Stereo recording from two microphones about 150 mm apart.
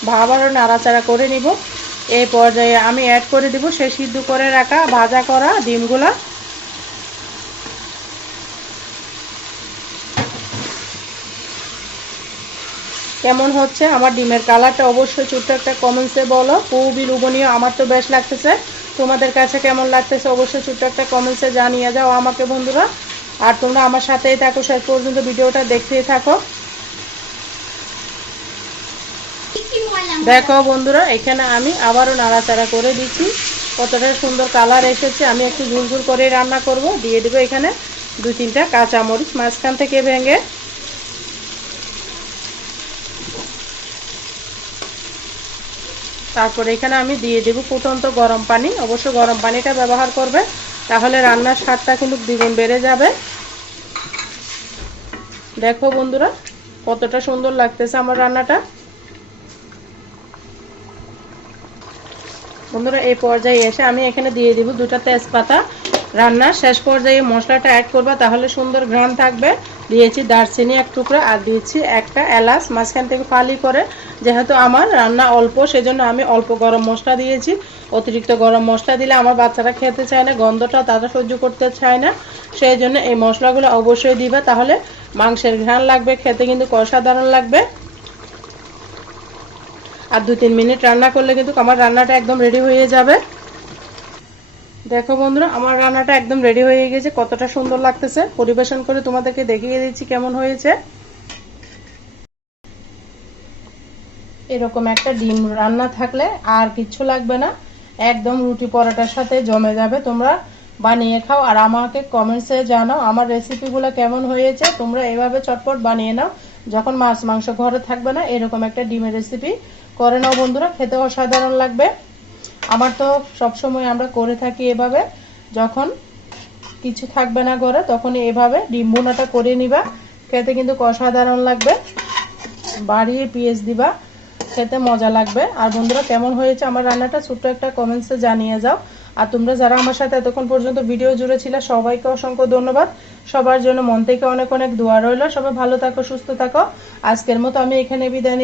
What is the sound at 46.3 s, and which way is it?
Frying, 5° right (ahead or behind).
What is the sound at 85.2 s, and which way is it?
A woman's voice, 40° right (ahead or behind).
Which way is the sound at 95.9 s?
20° right (ahead or behind).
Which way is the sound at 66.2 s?
80° right.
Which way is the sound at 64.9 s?
40° right (ahead or behind).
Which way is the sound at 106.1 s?
25° left (ahead or behind).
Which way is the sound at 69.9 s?
40° right (ahead or behind).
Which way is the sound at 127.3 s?
40° left (ahead or behind).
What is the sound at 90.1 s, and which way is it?
A woman's voice, 45° right (ahead or behind).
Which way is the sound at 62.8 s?
20° right (ahead or behind).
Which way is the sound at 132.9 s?
25° left (ahead or behind).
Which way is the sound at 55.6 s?
35° right (ahead or behind).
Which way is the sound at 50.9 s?
Centre (ahead or behind).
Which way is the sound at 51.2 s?
15° left (ahead or behind).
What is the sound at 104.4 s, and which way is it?
Speech, 30° left (ahead or behind).